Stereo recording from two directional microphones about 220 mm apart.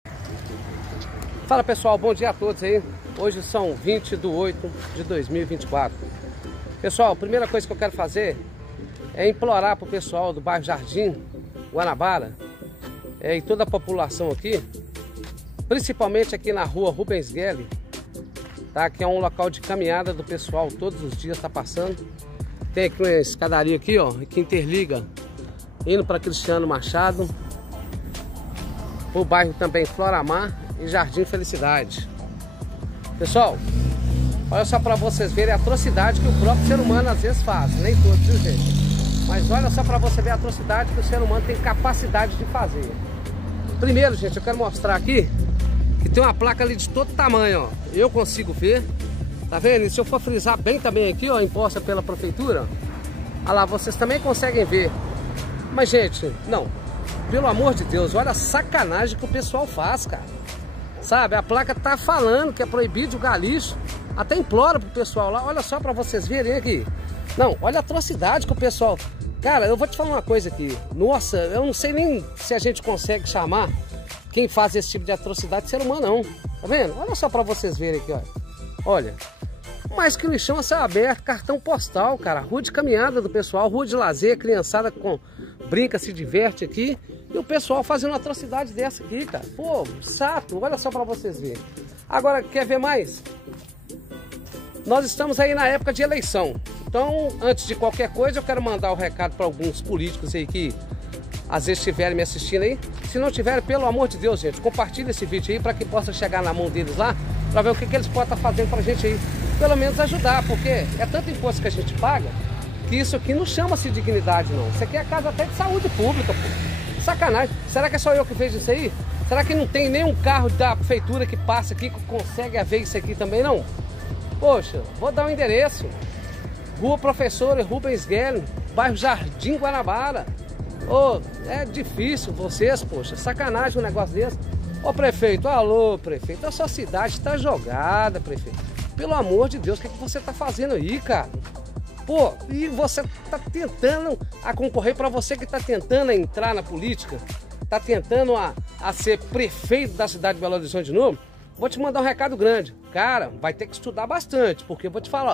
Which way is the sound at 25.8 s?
25° left (ahead or behind).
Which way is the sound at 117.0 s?
5° right (ahead or behind).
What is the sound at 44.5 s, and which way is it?
Speech, 15° right (ahead or behind).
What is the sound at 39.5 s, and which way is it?
Speech, 5° right (ahead or behind).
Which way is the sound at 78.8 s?
Centre (ahead or behind).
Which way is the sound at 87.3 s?
10° right (ahead or behind).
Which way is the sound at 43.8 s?
15° right (ahead or behind).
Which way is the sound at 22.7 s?
Centre (ahead or behind).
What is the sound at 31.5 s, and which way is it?
Speech, 35° left (ahead or behind).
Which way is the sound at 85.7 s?
10° left (ahead or behind).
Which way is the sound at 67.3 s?
20° left (ahead or behind).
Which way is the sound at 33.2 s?
5° left (ahead or behind).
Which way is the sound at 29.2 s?
15° left (ahead or behind).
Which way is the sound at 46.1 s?
45° left (ahead or behind).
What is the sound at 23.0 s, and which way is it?
Speech, 15° left (ahead or behind).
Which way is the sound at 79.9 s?
20° left (ahead or behind).